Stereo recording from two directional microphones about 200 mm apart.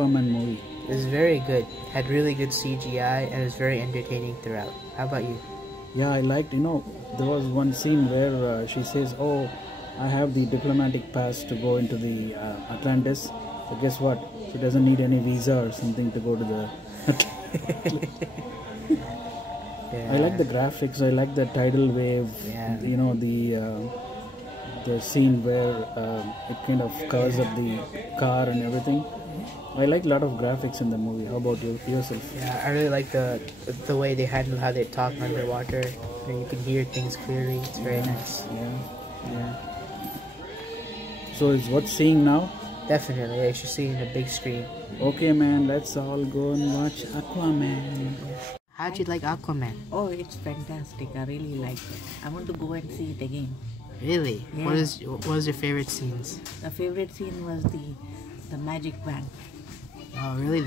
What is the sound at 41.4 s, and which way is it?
Speech, 25° left (ahead or behind).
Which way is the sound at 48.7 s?
10° left (ahead or behind).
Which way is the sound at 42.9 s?
10° right (ahead or behind).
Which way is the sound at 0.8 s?
10° right (ahead or behind).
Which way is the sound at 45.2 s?
20° left (ahead or behind).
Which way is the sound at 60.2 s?
15° left (ahead or behind).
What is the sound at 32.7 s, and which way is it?
Speech, 10° right (ahead or behind).